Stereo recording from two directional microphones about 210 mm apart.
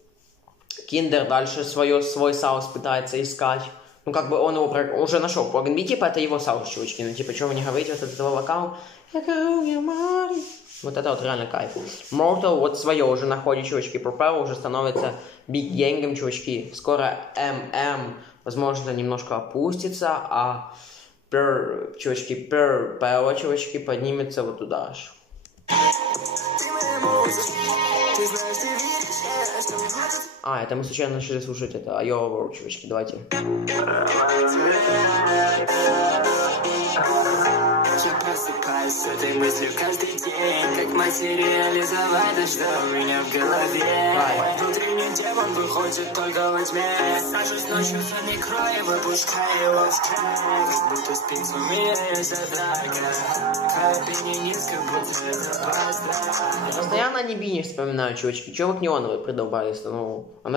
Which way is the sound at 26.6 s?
15° right (ahead or behind).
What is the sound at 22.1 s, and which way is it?
Speech, 5° left (ahead or behind).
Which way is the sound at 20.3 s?
Centre (ahead or behind).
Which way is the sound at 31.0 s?
5° left (ahead or behind).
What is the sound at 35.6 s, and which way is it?
Music, 15° right (ahead or behind).